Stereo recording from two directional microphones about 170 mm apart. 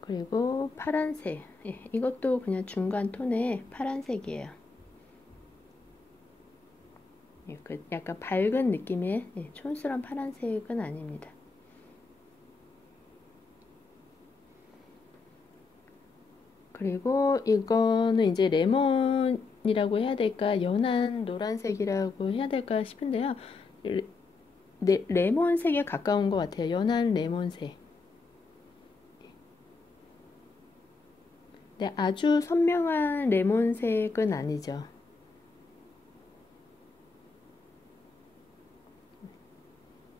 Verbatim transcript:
그리고 파란색, 예, 이것도 그냥 중간 톤의 파란색이에요. 예, 그 약간 밝은 느낌의 예, 촌스러운 파란색은 아닙니다. 그리고 이거는 이제 레몬이라고 해야 될까, 연한 노란색이라고 해야 될까 싶은데요. 레, 네, 레몬색에 가까운 것 같아요. 연한 레몬색. 네, 아주 선명한 레몬색은 아니죠.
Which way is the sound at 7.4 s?
15° left (ahead or behind).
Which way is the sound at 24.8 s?
20° left (ahead or behind).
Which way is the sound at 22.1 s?
30° left (ahead or behind).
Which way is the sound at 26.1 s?
25° left (ahead or behind).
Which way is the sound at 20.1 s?
30° left (ahead or behind).